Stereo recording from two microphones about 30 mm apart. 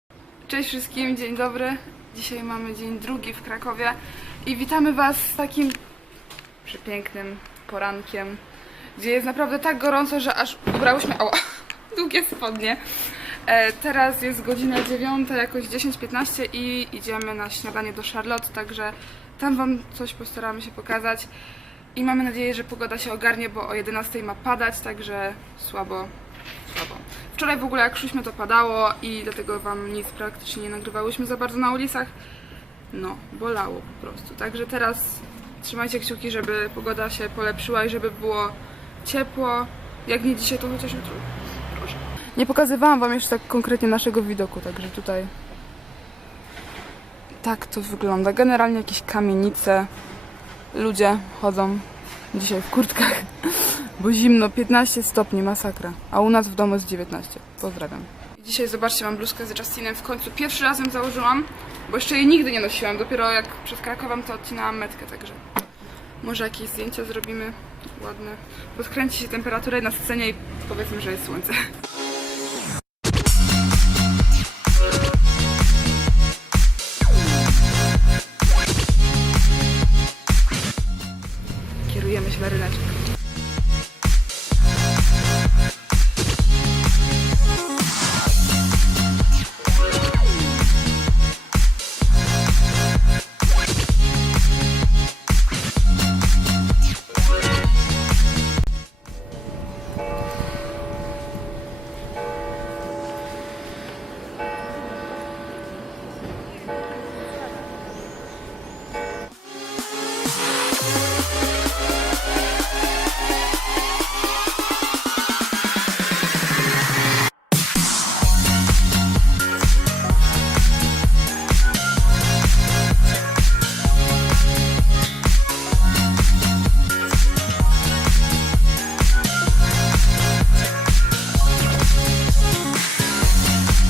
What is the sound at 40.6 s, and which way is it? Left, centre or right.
Speech, centre.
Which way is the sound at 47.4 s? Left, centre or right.
Centre.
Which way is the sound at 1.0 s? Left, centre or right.
Centre.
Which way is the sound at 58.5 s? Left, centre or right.
Centre.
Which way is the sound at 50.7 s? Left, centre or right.
Centre.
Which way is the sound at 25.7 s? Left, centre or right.
Centre.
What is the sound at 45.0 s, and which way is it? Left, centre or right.
A woman's voice, left.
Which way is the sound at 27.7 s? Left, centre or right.
Centre.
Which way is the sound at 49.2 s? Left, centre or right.
Right.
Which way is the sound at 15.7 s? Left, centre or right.
Left.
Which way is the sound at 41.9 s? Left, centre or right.
Centre.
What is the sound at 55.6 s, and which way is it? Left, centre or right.
A woman's voice, left.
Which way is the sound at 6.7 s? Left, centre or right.
Centre.